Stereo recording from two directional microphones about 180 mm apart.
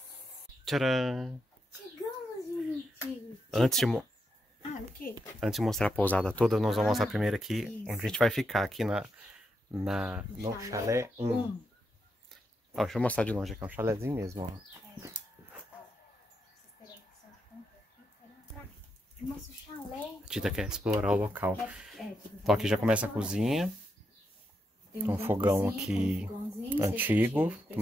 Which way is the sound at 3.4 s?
Centre (ahead or behind).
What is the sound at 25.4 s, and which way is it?
Speech, 15° right (ahead or behind).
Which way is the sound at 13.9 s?
15° right (ahead or behind).